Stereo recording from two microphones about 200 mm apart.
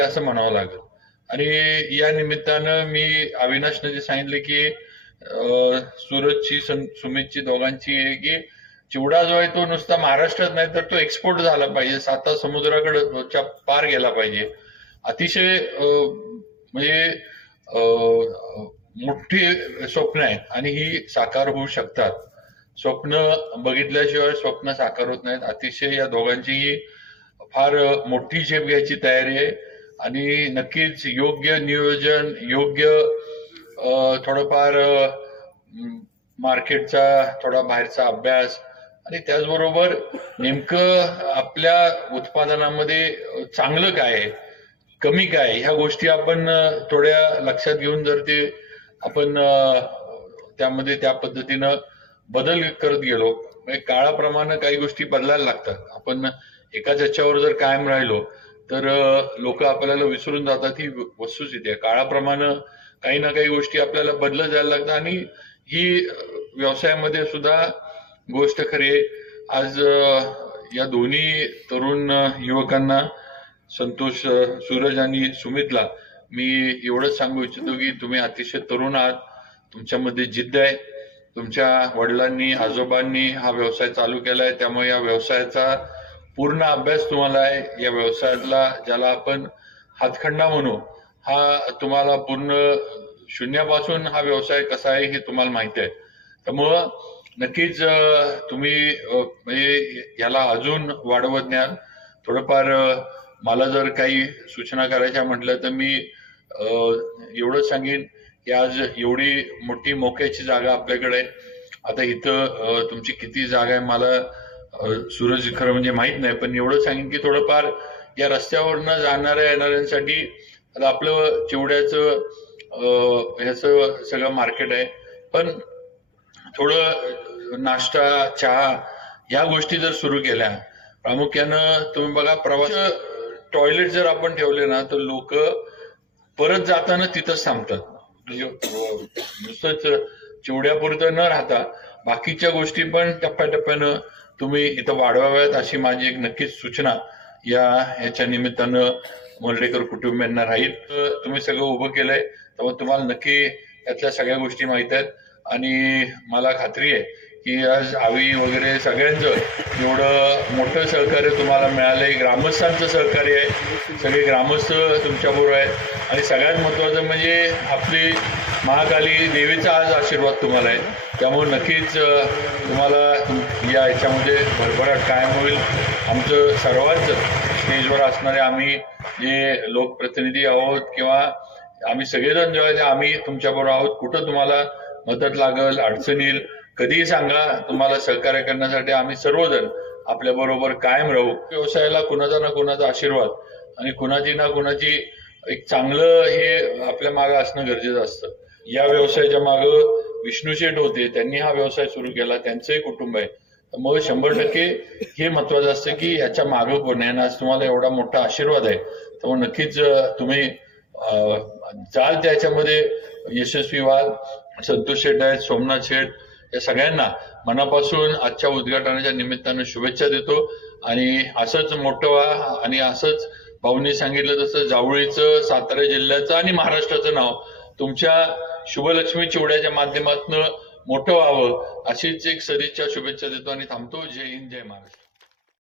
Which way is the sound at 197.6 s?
45° right (ahead or behind).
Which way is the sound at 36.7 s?
45° right (ahead or behind).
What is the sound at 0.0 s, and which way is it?
A man's voice, 45° right (ahead or behind).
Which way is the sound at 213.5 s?
45° right (ahead or behind).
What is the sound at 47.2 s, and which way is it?
A man's voice, 45° right (ahead or behind).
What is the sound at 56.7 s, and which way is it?
A man's voice, 45° right (ahead or behind).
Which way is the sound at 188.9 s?
45° right (ahead or behind).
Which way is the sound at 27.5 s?
45° right (ahead or behind).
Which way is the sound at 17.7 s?
45° right (ahead or behind).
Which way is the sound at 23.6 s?
45° right (ahead or behind).